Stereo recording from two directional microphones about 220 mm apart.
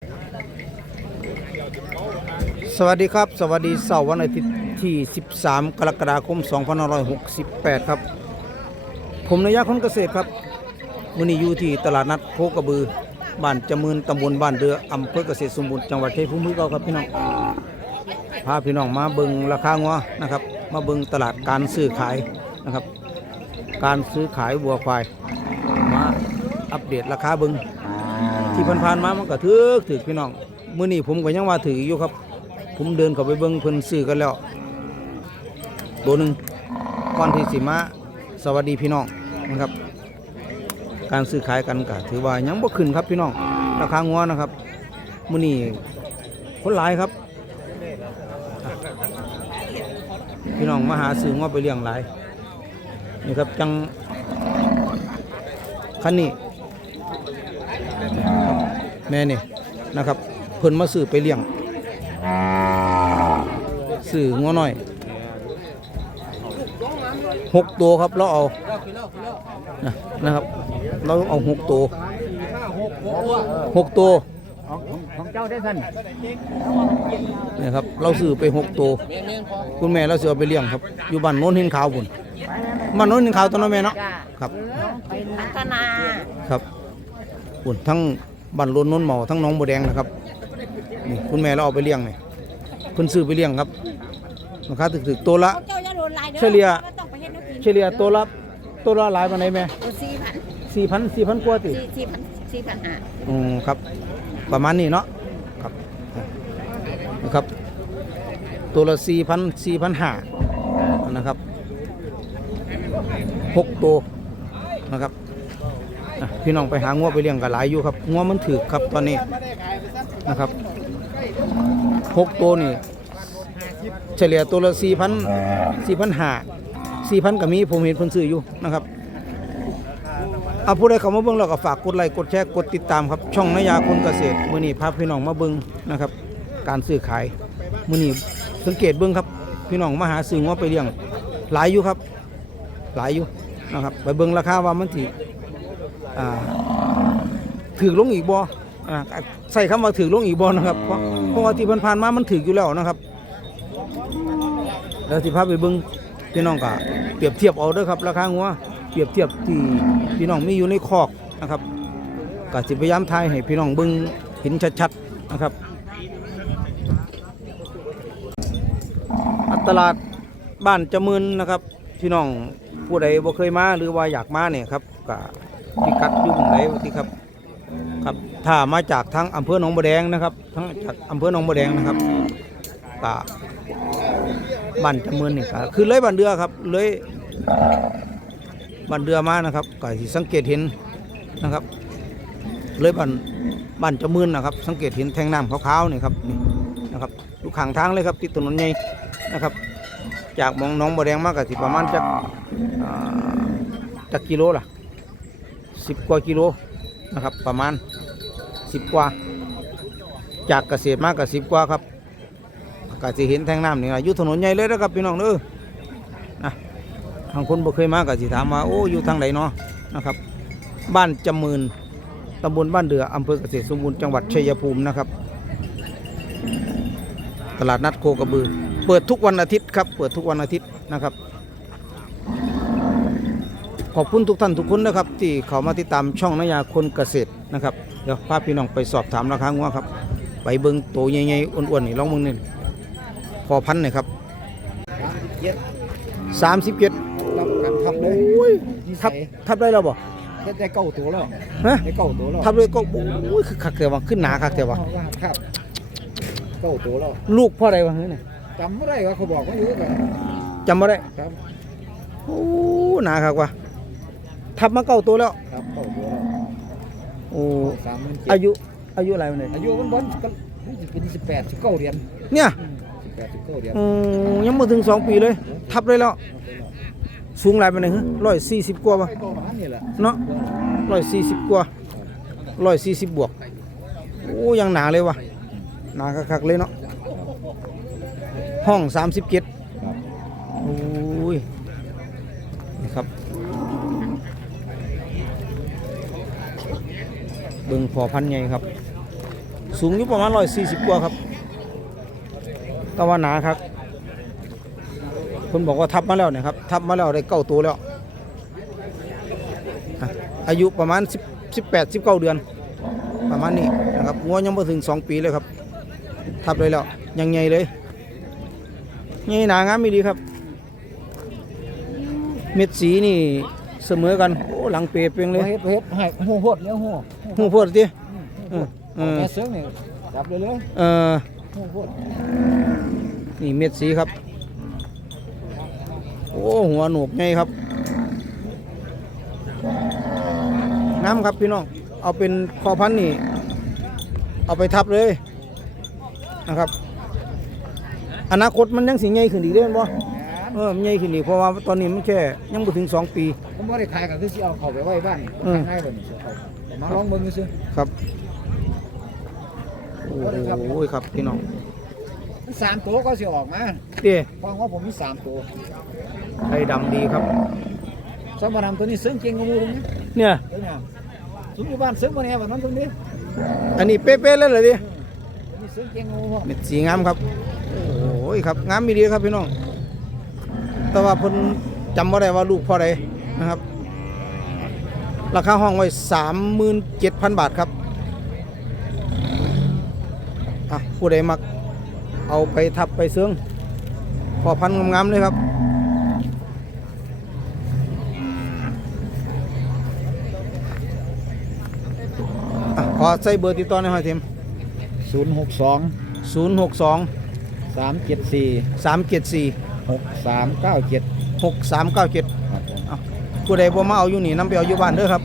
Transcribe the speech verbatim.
สวัสดีครับสวัสดีเสาร์วันอาทิตย์ที่สิบสามกรกฎาคมสองพันห้าร้อยหกสิบแปดครับผมนายกคนเกษตรครับวันนี้อยู่ที่ตลาดนัดโคกระบือบ้านจมื่นตำบลบ้านเดืออำเภอเกษตรสมบูรณ์จังหวัดชัยภูมิครับพี่น้องพาพี่น้องมาเบิ่งราคางัวนะครับมาเบิ่งตลาดการซื้อขายนะครับการซื้อขายวัวควายมาอัปเดตราคาเบิ่งที่ผ่านๆมามันก็ถือถือพี่น้องมื้อนี้ผมก็ยังว่าถืออยู่ครับผมเดินเข้าไปเบิ่งเพิ่นซื้อกันแล้วตัวหนึ่งก่อนที่สิมาสวัสดีพี่น้องนะครับการซื้อขายกันก็ถือว่ายังบ่ขึ้นครับพี่น้องราคางัวนะครับมื้อนี้คนหลายครับพี่น้องมาหาซื้องัวไปเลี้ยงหลายนี่ครับจังคันนี้แม่นี่นะครับเพิ่นมาซื้อไปเลี้ยงซื้องัวน้อยหกตัวครับเราเอานะนะครับเราเอาหกตัวหกตัวของเจ้าได้ท่านนี่ครับเราซื้อไปหกตัวคุณแม่เราซื้อเอาไปเลี้ยงครับอยู่บ้านโน้นหินขาวบุญบ้านโน้นหินขาวตอนนั้นแม่เนาะครับพัฒนาครับบุญทั้งบ้านโน้นโน้นเหมาทั้งน้องบัวแดงนะครับนี่คุณแม่เราเอาไปเลี้ยงนี่คุณซื้อไปเลี้ยงครับราคาถึกๆตัวละเฉลี่ยเฉลี่ยตัวละตัวละหลายปานใดแม่สี่พันสี่พันสี่พันกว่าติสี่พันสี่พันห้าอืมครับประมาณนี้เนาะครับนะครับตัวละสี่พันสี่พันห้านะครับหกตัวนะครับพี่น้องไปหางัวไปเลี้ยงกันหลายอยู่ครับงัวมันถึกครับตอนนี้นะครับหกตัวนี่เฉลี่ยตัวละสี่พันสี่พันห้าสี่พันก็มีผมเห็นเพิ่นซื้ออยู่นะครับเอาผู้ใดเข้ามาเบิ่งเราก็ฝากกดไลค์กดแชร์กดติดตามครับช่องนายาคนเกษตรมื้อนี้พาพี่น้องมาเบิ่งนะครับการซื้อขายมื้อนี้สังเกตเบิ่งครับพี่น้องมาหาซื้องัวไปเลี้ยงหลายอยู่ครับหลายอยู่นะครับไปเบิ่งราคาว่ามันสิอ่าถูกลงอีกบ่อ่าใส่คำว่าถูกลงอีกบ่นะครับเพราะเพราะว่าที่ผ่านๆมามันถูกอยู่แล้วนะครับแล้วสิพาไปเบิ่งพี่น้องก็เปรียบเทียบเอาเด้อครับราคางัวเปรียบเทียบที่พี่น้องมีอยู่ในคอกนะครับก็สิพยายามถ่ายให้พี่น้องเบิ่งเห็นชัดๆนะครับตลาดบ้านจมื่นนะครับพี่น้องผู้ใดบ่เคยมาหรือว่าอยากมาเนี่ยครับก็พิกัดอยู่ตรงไหนที่ครับครับถ้ามาจากทางอำเภอหนองบัวแดงนะครับทั้งจากอำเภอหนองบัวแดงนะครับก็บ้านจมื่นนี่ก็คือเลยบ้านเดือครับเลยบ้านเดือมานะครับก็ที่สังเกตเห็นนะครับเลยบ้านบ้านจมื่นนะครับสังเกตเห็นแทงน้ำขาวๆนี่ครับนี่นะครับอยู่ข้างทางเลยครับติดถนนใหญ่นะครับจากมองหนองบัวแดงมากก็ที่ประมาณจากจากกิโลล่ะสิบกว่ากิโลนะครับประมาณสิบกว่าจากเกษตรมากกับสิบกว่าครับ ก็สิเห็นแทงน้ำนี่อยู่ถนนใหญ่เลยนะครับพี่น้องเด้อนะทางคนบ่เคยมาก็สิถามว่าโอ้อยู่ทางไหนเนาะนะครับบ้านจำมืนตำบลบ้านเดืออำเภอเกษตรสมบูรณ์จังหวัดชัยภูมินะครับตลาดนัดโคกระบือเปิดทุกวันอาทิตย์ครับเปิดทุกวันอาทิตย์นะครับขอบคุณทุกท่านทุกคนนะครับที่เข้ามาติดตามช่องนายาคนเกษตรนะครับเดี๋ยวพาพี่น้องไปสอบถามราคางัวครับไปเบิ่งโตใหญ่ๆอ้วนๆนี่ลองเบิ่งนี่พอพันหน่อยครับสามสิบเจ็ดทับเลยทับทับได้แล้วบ่ได้เก้าตัวแล้วฮะได้เก้าตัวแล้วทับเลยก็โอ้ยขักแต่ว่าขึ้นหนาขักแต่ว่าครับเก้าตัวแล้วลูกพ่อใดวะเฮ้ยเนี่ยจำไม่ได้ว่าเขาบอกว่าเยอะกันจำไม่ได้ครับโอ้หนาขักว่ะทับมาเก้าตัวแล้วครับเก้าตัวแล้วโอ้อายุอายุอะไรวะเนี่ยอายุวันวันก็เป็นสิบแปดสิบเก้าเดือนเนี่ยสิบแปดสิบเก้าเดือนอือยังไม่ถึงสองปีเลยทับเลยแล้วสูงหลายไปไหนฮะร้อยสี่สิบกว่าป่ะเนาะร้อยสี่สิบกว่าร้อยสี่สิบบวกโอ้ยังหนาเลยวะหนาคักๆเลยเนาะห้องสามสิบเจ็ดโอ้ยนี่ครับเบิ่งพอพันใหญ่ครับสูงอยู่ประมาณร้อยสี่สิบกว่าครับแต่ว่าหนาครับคนบอกว่าทับมาแล้วเนี่ยครับทับมาแล้วได้เก้าตัวแล้วอายุประมาณสิบ สิบแปด สิบเก้าเดือนประมาณนี้นะครับงัวยังไม่ถึงสองปีเลยครับทับเลยแล้วยังใหญ่เลยใหญ่หนางามไม่ดีครับเม็ดสีนี่เสมอกันโอ้หลังเปรย์เพียงเลยเฮ็ดเฮ็ดให้หูโพดเนี่ยหูหูโพดดิเออแม่เสือนี่จับเลยเลยเออหูโพดนี่เม็ดสีครับโอ้หัวหนวกไงครับน้ำครับพี่น้องเอาเป็นพอพันนี่เอาไปทับเลยนะครับอนาคตมันยังสิใหญ่ขึ้นอีกเด้อบ่เออมันใหญ่ขึ้นอีกเพราะว่าตอนนี้มันแค่ยังไม่ถึงสองปีผมไม่ได้ขายกับที่เอาเข้าไปไว้บ้านง่ายเลยมาลองเบิ่งดูซิครับโอ้ยครับพี่น้องสามตัวก็จะออกมาเตี้ยฟังว่าผมมีสามตัวไข่ดำดีครับสมบัติตัวนี้ซึ้งเก่งกว่ามูตรงนี้เนี่ยซุ้มอยู่บ้านซึ้งมาเนี่ยแบบนั้นตรงนี้อันนี้เป๊ะๆเลยเหรอดินี่ซึ้งเก่งกว่ามูเม็ดสีงามครับโอ้ยครับงามมีดีครับพี่น้องแต่ว่าเพิ่นจำว่าได้ว่าลูกพ่อใดนะครับราคาห้องไว้สามหมื่นเจ็ดพันบาทครับอ่ะผู้ใดมักเอาไปทับไปเสื้องพอพันงามๆเลยครับขอใส่เบอร์ติดต่อหน่อยเต็มศูนย์หกสอง ศูนย์หกสอง สามเจ็ดสี่ สามเจ็ดสี่ หกสามเก้าเจ็ด หกสามเก้าเจ็ดผู้ใดบ่มาเอาอยู่นี่นำไปเอาอยู่บ้านเด้อครับ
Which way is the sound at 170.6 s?
Centre (ahead or behind).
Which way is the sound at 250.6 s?
45° right (ahead or behind).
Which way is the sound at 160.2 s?
Centre (ahead or behind).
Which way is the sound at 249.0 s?
10° right (ahead or behind).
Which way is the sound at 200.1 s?
Centre (ahead or behind).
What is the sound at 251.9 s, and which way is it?
Speech, 40° right (ahead or behind).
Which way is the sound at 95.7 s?
25° left (ahead or behind).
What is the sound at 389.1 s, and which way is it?
Vehicle, 50° right (ahead or behind).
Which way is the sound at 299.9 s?
Centre (ahead or behind).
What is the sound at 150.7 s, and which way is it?
Speech, 30° left (ahead or behind).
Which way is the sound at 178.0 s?
Centre (ahead or behind).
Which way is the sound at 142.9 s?
Centre (ahead or behind).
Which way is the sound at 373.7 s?
5° left (ahead or behind).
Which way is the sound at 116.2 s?
5° right (ahead or behind).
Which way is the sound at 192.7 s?
Centre (ahead or behind).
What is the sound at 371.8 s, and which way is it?
Speech, 35° right (ahead or behind).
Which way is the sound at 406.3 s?
5° left (ahead or behind).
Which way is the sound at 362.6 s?
45° right (ahead or behind).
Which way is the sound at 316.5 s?
Centre (ahead or behind).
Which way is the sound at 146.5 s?
25° left (ahead or behind).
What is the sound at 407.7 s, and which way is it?
Speech, 35° right (ahead or behind).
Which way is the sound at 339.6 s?
20° right (ahead or behind).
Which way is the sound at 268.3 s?
10° right (ahead or behind).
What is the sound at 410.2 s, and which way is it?
Speech, 35° right (ahead or behind).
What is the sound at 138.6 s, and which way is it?
A man's voice, 5° right (ahead or behind).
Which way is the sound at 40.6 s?
5° left (ahead or behind).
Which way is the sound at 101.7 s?
40° right (ahead or behind).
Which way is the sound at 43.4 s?
30° right (ahead or behind).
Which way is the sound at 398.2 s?
45° left (ahead or behind).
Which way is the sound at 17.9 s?
40° right (ahead or behind).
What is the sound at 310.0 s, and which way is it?
A man's voice, centre (ahead or behind).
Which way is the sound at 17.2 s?
25° right (ahead or behind).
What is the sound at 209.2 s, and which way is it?
Sheep, 40° right (ahead or behind).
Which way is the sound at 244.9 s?
45° right (ahead or behind).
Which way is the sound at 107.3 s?
5° right (ahead or behind).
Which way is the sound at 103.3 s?
5° right (ahead or behind).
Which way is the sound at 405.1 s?
35° right (ahead or behind).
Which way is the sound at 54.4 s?
40° right (ahead or behind).